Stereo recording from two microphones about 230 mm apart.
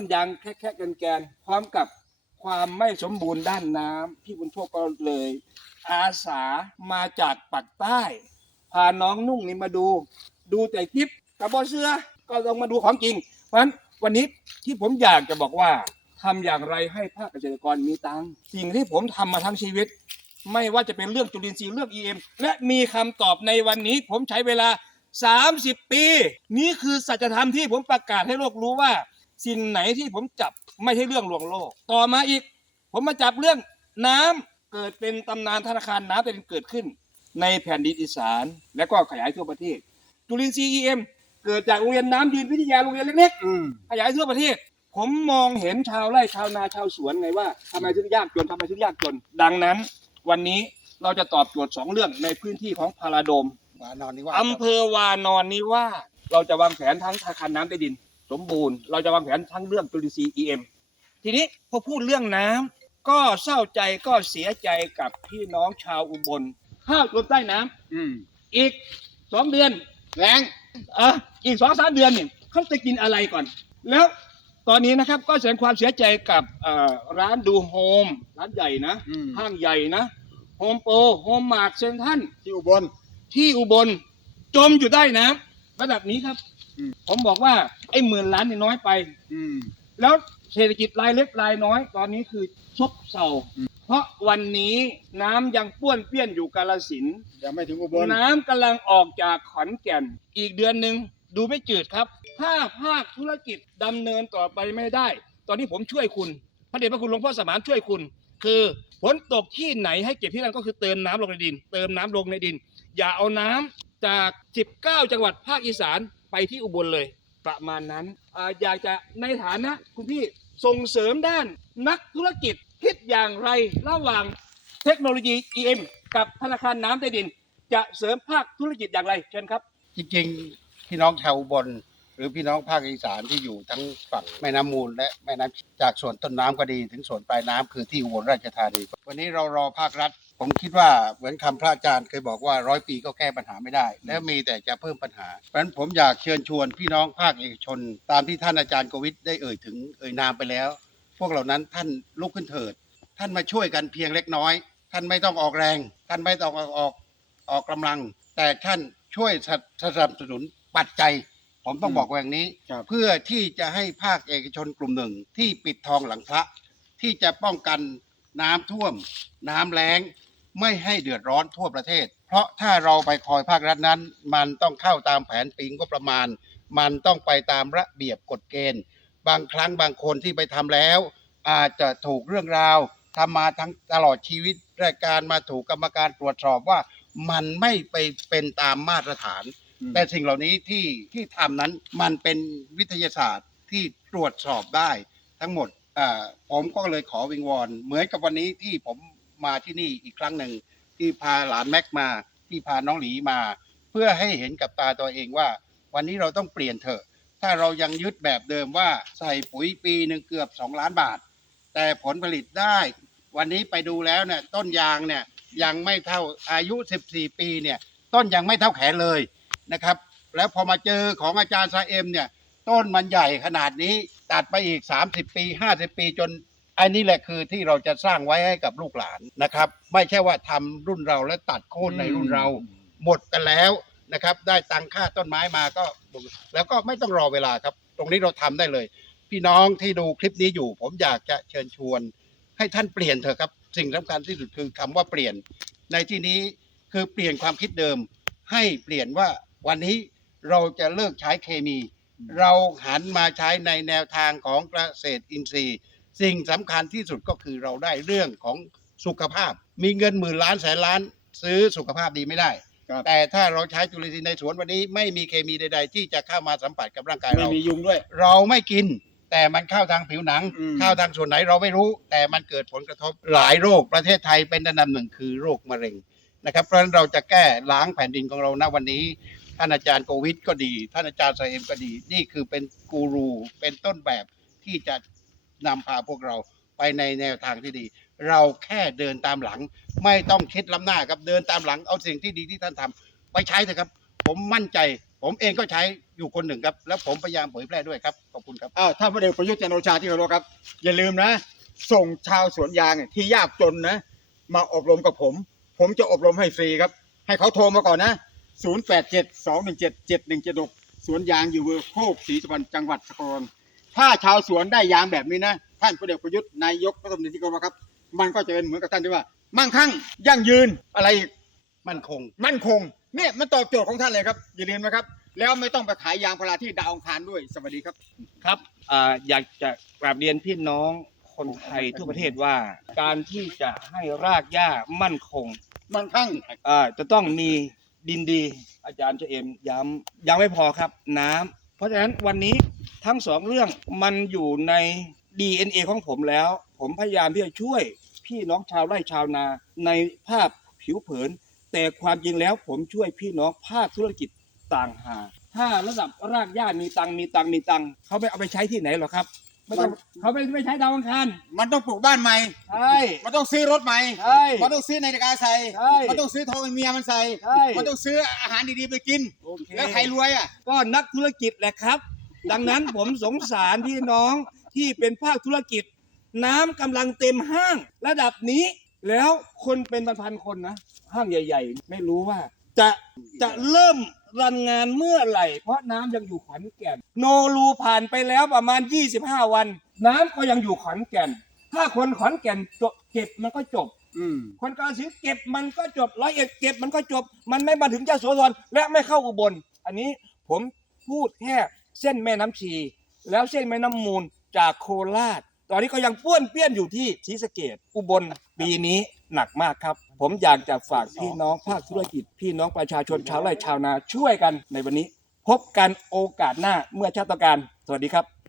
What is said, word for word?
ยังแค่แค่แกนๆพร้อมกับความไม่สมบูรณ์ด้านน้ำพี่บุญโชคก็เลยอาสามาจากปากใต้พาน้องนุ่งนี่มาดูดูแต่คลิปกับบอเสือก็ต้องมาดูของจริงเพราะฉะนั้นวันนี้ที่ผมอยากจะบอกว่าทำอย่างไรให้ภาคเกษตรกรมีตังค์สิ่งที่ผมทำมาทั้งชีวิตไม่ว่าจะเป็นเรื่องจุลินทรีย์เรื่อง อี เอ็ม และมีคำตอบในวันนี้ผมใช้เวลาสามสิบปีนี่คือสัจธรรมที่ผมประกาศให้โลกรู้ว่าสิ่งไหนที่ผมจับไม่ใช่เรื่องลวงโลกต่อมาอีกผมมาจับเรื่องน้ำเกิดเป็นตำนานธนาคารน้ำเป็นเกิดขึ้นในแผ่นดินอีสานและก็ขยายทั่วประเทศจุลินทรีย์ อี เอ็ม เกิดจากโรงเรียนน้ำดินวิทยาโรงเรียนเล็กๆขยายทั่วประเทศผมมองเห็นชาวไร่ชาวนาชาวสวนไงว่าทำไมถึงยากจนทำไมถึงยากจนดังนั้นวันนี้เราจะตอบโจทย์สองเรื่องในพื้นที่ของพาราโดมอำเภอวานอนนิวาสเราจะวางแผนทั้งธนาคารน้ำใต้ดินสมบูรณ์เราจะวางแผนทั้งเรื่องจุลินทรีย์ อี เอ็ม ทีนี้พอพูดเรื่องน้ำก็เศร้าใจก็เสียใจกับพี่น้องชาวอุบลข้าวรวมใต้น้ำอืมอีกสองเดือนแรงเอออีกสองสามเดือนเนี่ยเขาจะกินอะไรก่อนแล้วตอนนี้นะครับก็แสดงความเสียใจกับร้านดูโฮมร้านใหญ่นะห้างใหญ่นะโฮมโปรโฮมมาร์ทเซ็นทรัลที่อุบลที่อุบลจมอยู่ใต้น้ำระดับนี้ครับผมบอกว่าไอ้หมื่นล้านนี่น้อยไปแล้วเศรษฐกิจรายเล็กรายน้อยตอนนี้คือซบเซาเพราะวันนี้น้ำยังป้วนเปี้ยนอยู่กาฬสินธุ์ยังไม่ถึงอุบลน้ำกำลังออกจากขอนแก่นอีกเดือนหนึ่งดูไม่จืดครับถ้าภาคธุรกิจดำเนินต่อไปไม่ได้ตอนนี้ผมช่วยคุณพระเดชพระคุณหลวงพ่อสมานช่วยคุณคือฝนตกที่ไหนให้เก็บที่นั่นก็คือเติมน้ำลงในดินเติมน้ำลงในดินอย่าเอาน้ำจากสิบเก้าจังหวัดภาคอีสานไปที่อุบลเลยประมาณนั้น อ, อยากจะในฐานะคุณพี่ส่งเสริมด้านนักธุรกิจคิดอย่างไรระหว่างเทคโนโลยี อี เอ็ม กับธนาคารน้ำใต้ดินจะเสริมภาคธุรกิจอย่างไรเชิญครับจริงๆพี่น้องชาวอุบลหรือพี่น้องภาคอีสานที่อยู่ทั้งฝั่งแม่น้ำมูลและแม่น้ำจากส่วนต้นน้ำก็ดีถึงส่วนปลายน้ำคือที่อุบลราชธานีวันนี้เรารอภาครัฐผมคิดว่าเหมือนคำพระอาจารย์เคยบอกว่าร้อยปีก็แก้ปัญหาไม่ได้และมีแต่จะเพิ่มปัญหาเพราะฉะนั้นผมอยากเชิญชวนพี่น้องภาคเอกชนตามที่ท่านอาจารย์โควิดได้เอ่ยถึงเอ่ยนามไปแล้วพวกเหล่านั้นท่านลุกขึ้นเถิดท่านมาช่วยกันเพียงเล็กน้อยท่านไม่ต้องออกแรงท่านไม่ต้องออกออกออกกำลังแต่ท่านช่วยสนับสนุนปัจจัยผมต้องบอกอย่างนี้เพื่อที่จะให้ภาคเอกชนกลุ่มหนึ่งที่ปิดทองหลังพระที่จะป้องกันน้ำท่วมน้ำแล้งไม่ให้เดือดร้อนทั่วประเทศเพราะถ้าเราไปคอยภาครัฐนั้นมันต้องเข้าตามแผนปีงบประมาณมันต้องไปตามระเบียบกฎเกณฑ์บางครั้งบางคนที่ไปทำแล้วอาจจะถูกเรื่องราวทำมาทั้งตลอดชีวิตรายการมาถูกกรรมการตรวจสอบว่ามันไม่ไปเป็นตามมาตรฐานแต่สิ่งเหล่านี้ที่ที่ทำนั้นมันเป็นวิทยาศาสตร์ที่ตรวจสอบได้ทั้งหมดอ่าผมก็เลยขอวิงวอนเหมือนกับวันนี้ที่ผมมาที่นี่อีกครั้งหนึ่งที่พาหลานแม็กมาที่พาน้องหลีมาเพื่อให้เห็นกับตาตัวเองว่าวันนี้เราต้องเปลี่ยนเถอะถ้าเรายังยึดแบบเดิมว่าใส่ปุ๋ยปีหนึ่งเกือบสองล้านบาท แต่ผลผลิตได้วันนี้ไปดูแล้วเนี่ยต้นยางเนี่ยยังไม่เท่าอายุสิบสี่ปีเนี่ยต้นยังไม่เท่าแขนเลยนะครับแล้วพอมาเจอของอาจารย์ซาเอ็มเนี่ยต้นมันใหญ่ขนาดนี้ตัดไปอีกสามสิบปีห้าสิบปีจนอันนี้แหละคือที่เราจะสร้างไว้ให้กับลูกหลานนะครับไม่ใช่ว่าทำรุ่นเราแล้วตัดโค่นในรุ่นเราหมดกันแล้วนะครับได้ตังค่าต้นไม้มาก็แล้วก็ไม่ต้องรอเวลาครับตรงนี้เราทำได้เลยพี่น้องที่ดูคลิปนี้อยู่ผมอยากจะเชิญชวนให้ท่านเปลี่ยนเถอะครับสิ่งสำคัญที่สุดคือคำว่าเปลี่ยนในที่นี้คือเปลี่ยนความคิดเดิมให้เปลี่ยนว่าวันนี้เราจะเลิกใช้เคมีเราหันมาใช้ในแนวทางของเกษตรอินทรีย์สิ่งสำคัญที่สุดก็คือเราได้เรื่องของสุขภาพมีเงินหมื่นล้านแสนล้านซื้อสุขภาพดีไม่ได้แต่ถ้าเราใช้จุลินทรีย์ในสวนวันนี้ไม่มีเคมีใดๆที่จะเข้ามาสัมผัสกับร่างกายเราไม่มียุงด้วยเราไม่กินแต่มันเข้าทางผิวหนังเข้าทางส่วนไหนเราไม่รู้แต่มันเกิดผลกระทบหลายโรคประเทศไทยเป็นอันดับหนึ่งคือโรคมะเร็งนะครับเพราะฉะนั้นเราจะแก้ล้างแผ่นดินของเราณวันนี้ท่านอาจารย์โกวิทก็ดีท่านอาจารย์ซาเอ็มก็ดีนี่คือเป็นกูรูเป็นต้นแบบที่จะนำพาพวกเราไปในแนวทางที่ดีเราแค่เดินตามหลังไม่ต้องคิดล้ำหน้าครับเดินตามหลังเอาสิ่งที่ดีที่ท่านทำไปใช้เถอะครับผมมั่นใจผมเองก็ใช้อยู่คนหนึ่งครับแล้วผมพยายามเผยแพร่ด้วยครับขอบคุณครับอ้าวท่านพลเอกประยุทธ์จันทร์โอชาที่เคารพครับอย่าลืมนะส่งชาวสวนยางที่ยากจนนะมาอบรมกับผมผมจะอบรมให้ฟรีครับให้เขาโทรมาก่อนนะศูนย์ แปด เจ็ด สอง หนึ่ง เจ็ด เจ็ด หนึ่ง เจ็ด หกสวนยางอยู่อำเภอโคกศรีสุพรรณจังหวัดสกลถ้าชาวสวนได้ยางแบบนี้นะท่านพลเอกประยุทธ์นายกรัฐมนตรีที่เคารพครับมันก็จะเป็นเหมือนกับท่านที่ว่ามั่งคั่งยั่งยืนอะไรมั่นคงมั่นคงเนี่ยมันตอบโจทย์ของท่านเลยครับอย่าลืมนะครับแล้วไม่ต้องไปขายยางพาราที่ดาวอังคารด้วยสวัสดีครับครับอ่าอยากจะกราบเรียนพี่น้องคนไทยทั่วประเทศว่าการที่จะให้รากหญ้ามั่นคงมั่งคั่งอ่าจะต้องมีดินดีอาจารย์เจเอ็มย้ำยังไม่พอครับน้ำเพราะฉะนั้นวันนี้ทั้งสองเรื่องมันอยู่ใน ดี เอ็น เอ ของผมแล้วผมพยายามที่จะช่วยพี่น้องชาวไร่ชาวนาในภาพผิวเผินแต่ความจริงแล้วผมช่วยพี่น้องภาคธุรกิจต่างหากถ้าระดับรากหญ้ามีตังมีตังมีตังเขาไม่เอาไปใช้ที่ไหนหรอครับไม่ต้องเขาไม่ไม่ใช้ดาวอังคารมันต้องปลูกบ้านใหม่ใช่มันต้องซื้อรถใหม่ใช่มันต้องซื้อนาฬิกาใส่ใช่มันต้องซื้อทองเมียมันใส่ใช่มันต้องซื้ออาหารดีๆไปกินแล้วใครรวยอ่ะก็นักธุรกิจแหละครับดังนั้นผมสงสารพี่น้องที่เป็นภาคธุรกิจน้ำกำลังเต็มห้างระดับนี้แล้วคนเป็นพันๆคนนะห้างใหญ่ๆไม่รู้ว่าจะจะเริ่มรันงานเมื่อไหร่เพราะน้ำยังอยู่ขอนแก่นโนรูผ่านไปแล้วประมาณยี่สิบห้าวันน้ำก็ยังอยู่ขอนแก่นถ้าคนขอนแก่นเก็บมันก็จบคนกาฬสินธุ์เก็บมันก็จบร้อยเอ็ดเก็บมันก็จบมันไม่มาถึงยโสธรและไม่เข้าอุบลอันนี้ผมพูดแค่เส้นแม่น้ำชีแล้วเส้นแม่น้ำมูลจากโคราชตอนนี้ก็ยังป้วนเปี้ยนอยู่ที่ศรีสะเกษอุบลปีนี้หนักมากครับผมอยากจะฝากพี่น้องภาคธุรกิจพี่น้องประชาชนชาวไร่ชาวนาช่วยกันในวันนี้พบกันโอกาสหน้าเมื่อชาติการสวัสดีครับ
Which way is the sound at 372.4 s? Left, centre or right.
Centre.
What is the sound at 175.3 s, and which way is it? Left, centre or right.
A man's voice, left.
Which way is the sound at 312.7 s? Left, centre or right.
Centre.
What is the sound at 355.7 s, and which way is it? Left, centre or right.
Speech, left.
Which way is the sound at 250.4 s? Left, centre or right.
Left.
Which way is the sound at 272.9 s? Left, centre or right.
Left.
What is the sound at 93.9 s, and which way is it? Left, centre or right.
A man's voice, centre.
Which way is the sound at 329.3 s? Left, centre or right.
Centre.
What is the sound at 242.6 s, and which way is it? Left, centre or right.
A man's voice, centre.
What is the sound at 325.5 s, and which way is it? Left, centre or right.
Speech, centre.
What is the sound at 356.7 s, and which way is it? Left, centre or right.
A man's voice, centre.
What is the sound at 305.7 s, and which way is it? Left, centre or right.
A man's voice, left.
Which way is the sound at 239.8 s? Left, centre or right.
Centre.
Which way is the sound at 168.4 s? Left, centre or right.
Centre.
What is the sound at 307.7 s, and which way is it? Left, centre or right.
A man's voice, left.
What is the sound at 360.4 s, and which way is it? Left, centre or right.
A man's voice, centre.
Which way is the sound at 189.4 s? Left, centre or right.
Centre.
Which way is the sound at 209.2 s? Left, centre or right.
Centre.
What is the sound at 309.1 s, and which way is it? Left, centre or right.
A man's voice, centre.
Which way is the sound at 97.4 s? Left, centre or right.
Centre.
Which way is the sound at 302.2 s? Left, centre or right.
Left.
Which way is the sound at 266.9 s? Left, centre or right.
Left.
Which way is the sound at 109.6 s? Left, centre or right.
Centre.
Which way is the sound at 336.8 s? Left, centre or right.
Centre.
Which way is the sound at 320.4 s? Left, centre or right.
Centre.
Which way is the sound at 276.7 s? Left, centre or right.
Left.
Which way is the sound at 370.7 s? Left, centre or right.
Centre.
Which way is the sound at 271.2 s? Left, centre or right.
Left.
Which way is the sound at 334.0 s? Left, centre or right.
Centre.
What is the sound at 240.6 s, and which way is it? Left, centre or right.
Speech, left.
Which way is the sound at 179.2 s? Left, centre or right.
Centre.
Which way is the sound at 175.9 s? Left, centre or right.
Centre.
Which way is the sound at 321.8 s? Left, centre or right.
Left.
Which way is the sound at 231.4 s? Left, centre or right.
Left.